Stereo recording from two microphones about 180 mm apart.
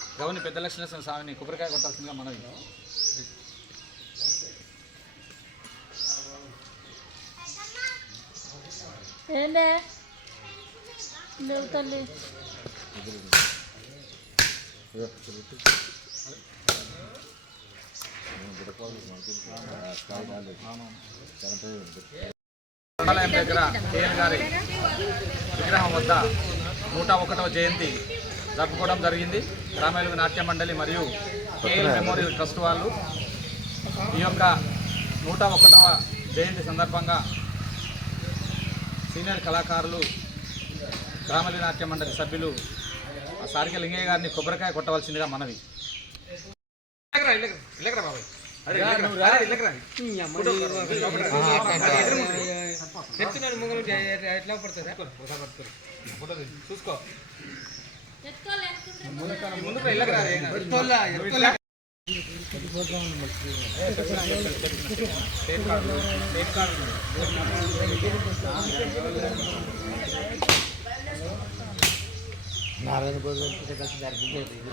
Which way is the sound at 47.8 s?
45° left (ahead or behind).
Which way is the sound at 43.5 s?
10° left (ahead or behind).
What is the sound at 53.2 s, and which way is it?
A man's voice, 55° left (ahead or behind).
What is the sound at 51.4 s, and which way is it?
A man's voice, 55° left (ahead or behind).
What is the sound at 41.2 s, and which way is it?
Speech, 5° left (ahead or behind).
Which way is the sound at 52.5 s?
50° left (ahead or behind).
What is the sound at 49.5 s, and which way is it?
Speech, 35° left (ahead or behind).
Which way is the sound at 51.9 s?
45° left (ahead or behind).